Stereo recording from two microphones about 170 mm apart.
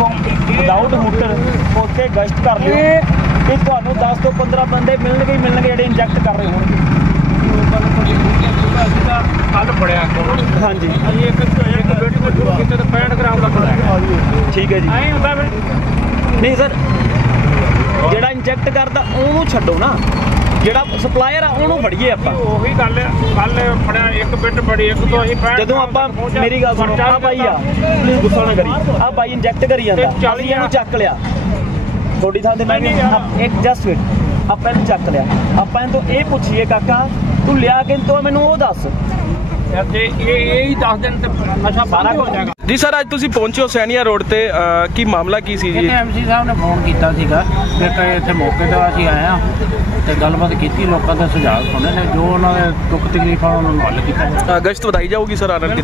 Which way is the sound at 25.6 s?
70° right (ahead or behind).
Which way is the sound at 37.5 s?
55° right (ahead or behind).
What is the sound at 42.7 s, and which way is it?
Speech, 5° right (ahead or behind).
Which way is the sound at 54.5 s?
Centre (ahead or behind).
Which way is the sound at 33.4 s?
65° right (ahead or behind).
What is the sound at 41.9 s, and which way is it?
Speech, 70° right (ahead or behind).